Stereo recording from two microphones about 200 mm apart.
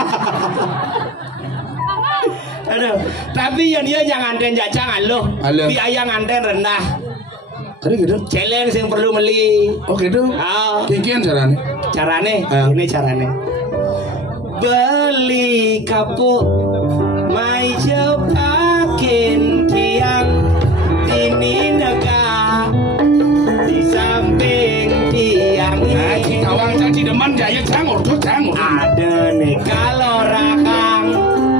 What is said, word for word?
Aduh, tapi yang dia jangan nganten jajangan loh. Biaya nganten rendah. Tadi gitu. Celeng yang perlu beli. Oh gitu. Oh. Kikian carane. Carane. Ayo. Ini carane. Beli kapuk mai jepakin tiang ini nega di samping tiang ini. Nah, awang jadi deman jaya jangur tuh jangur. Ada nih kalau rakang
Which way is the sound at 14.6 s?
60° right (ahead or behind).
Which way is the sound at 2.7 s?
60° right (ahead or behind).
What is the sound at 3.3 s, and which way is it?
A man's voice, 60° right (ahead or behind).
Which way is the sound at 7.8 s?
60° right (ahead or behind).